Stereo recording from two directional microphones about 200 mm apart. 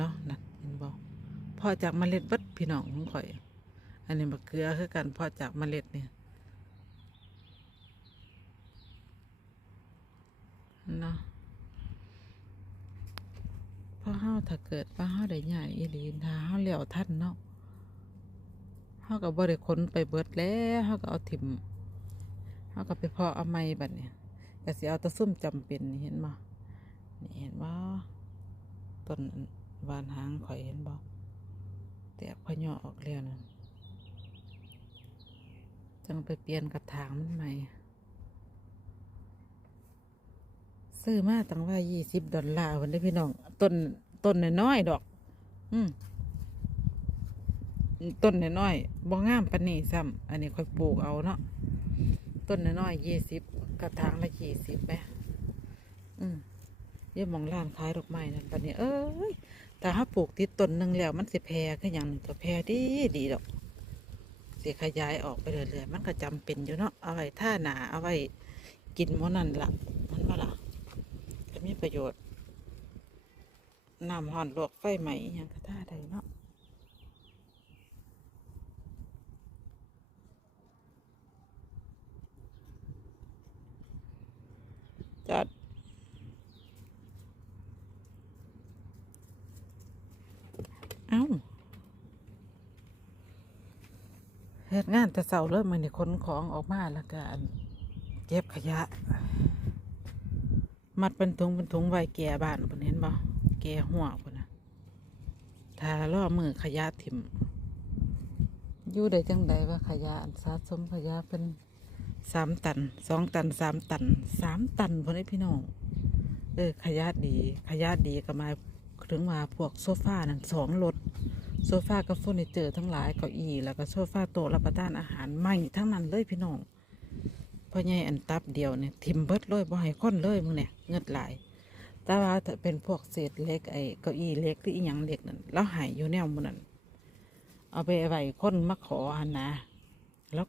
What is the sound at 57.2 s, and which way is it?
Speech, centre (ahead or behind).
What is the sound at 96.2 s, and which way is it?
Speech, 25° left (ahead or behind).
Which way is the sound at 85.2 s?
Centre (ahead or behind).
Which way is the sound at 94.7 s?
5° right (ahead or behind).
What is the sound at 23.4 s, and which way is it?
Speech, 5° right (ahead or behind).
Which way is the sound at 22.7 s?
5° right (ahead or behind).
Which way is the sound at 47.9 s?
Centre (ahead or behind).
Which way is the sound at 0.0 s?
5° right (ahead or behind).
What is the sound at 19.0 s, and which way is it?
Speech, centre (ahead or behind).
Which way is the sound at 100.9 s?
Centre (ahead or behind).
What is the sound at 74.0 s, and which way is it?
Speech, centre (ahead or behind).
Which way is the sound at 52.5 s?
5° right (ahead or behind).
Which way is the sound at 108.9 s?
20° left (ahead or behind).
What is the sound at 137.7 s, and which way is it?
Speech, 10° left (ahead or behind).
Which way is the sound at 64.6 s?
Centre (ahead or behind).